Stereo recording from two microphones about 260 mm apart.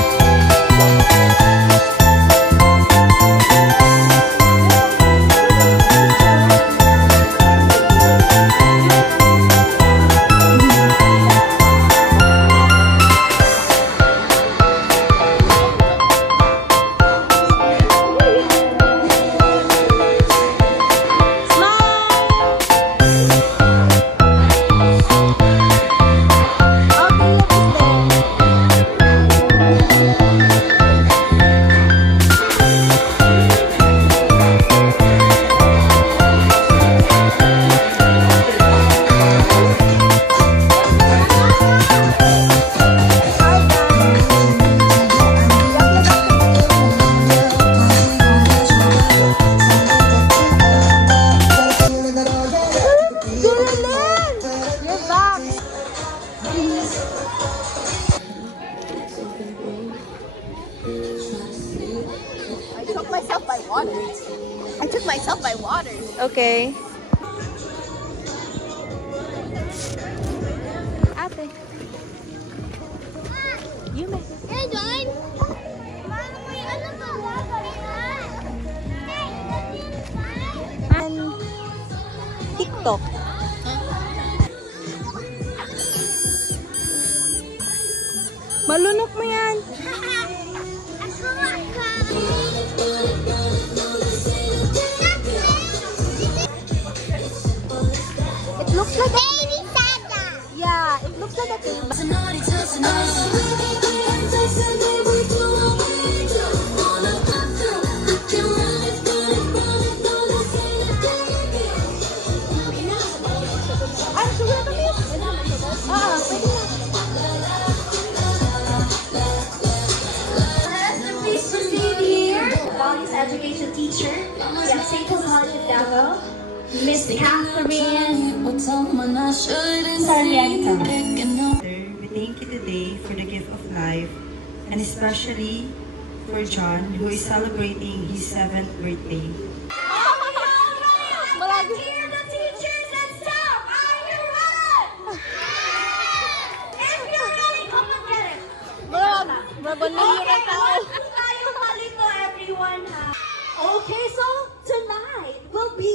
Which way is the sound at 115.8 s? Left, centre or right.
Centre.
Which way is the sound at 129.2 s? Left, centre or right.
Centre.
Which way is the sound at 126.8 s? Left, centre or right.
Left.